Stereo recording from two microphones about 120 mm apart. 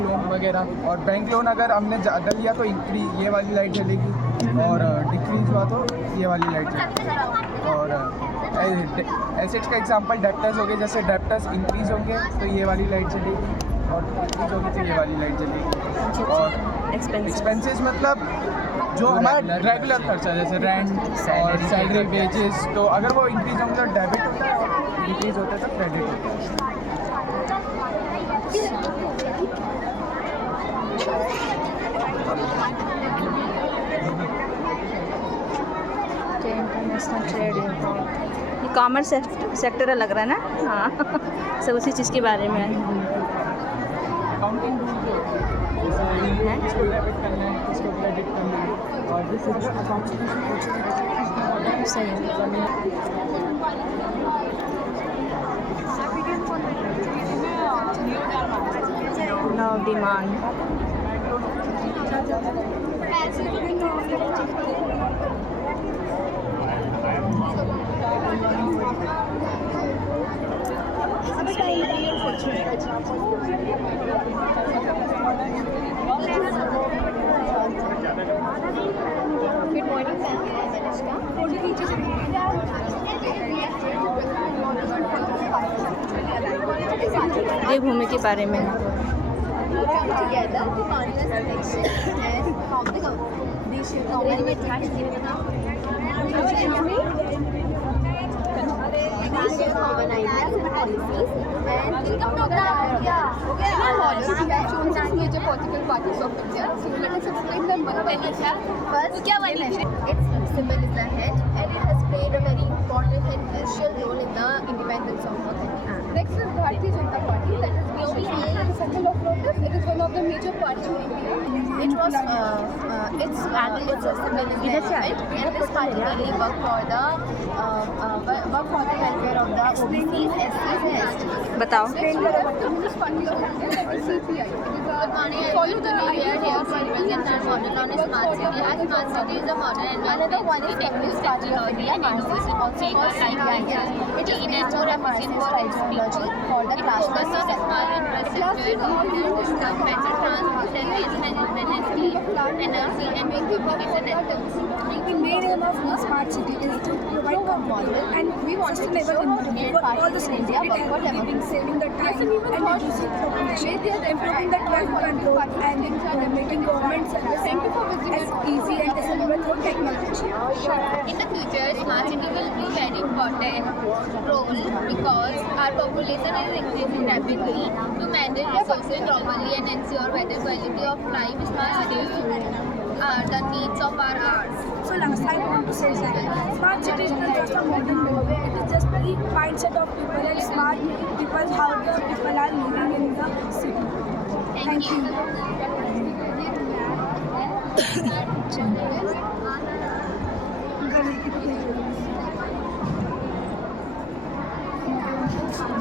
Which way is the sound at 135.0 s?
40° right (ahead or behind).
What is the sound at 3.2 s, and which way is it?
Speech, 35° right (ahead or behind).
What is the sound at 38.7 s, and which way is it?
A woman's voice, 5° right (ahead or behind).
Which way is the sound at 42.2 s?
Centre (ahead or behind).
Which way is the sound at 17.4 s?
35° right (ahead or behind).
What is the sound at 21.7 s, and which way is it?
Speech, 40° right (ahead or behind).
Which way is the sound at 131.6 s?
Centre (ahead or behind).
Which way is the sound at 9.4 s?
30° right (ahead or behind).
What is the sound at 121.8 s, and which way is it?
Speech, 15° right (ahead or behind).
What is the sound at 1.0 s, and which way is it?
Speech, 30° right (ahead or behind).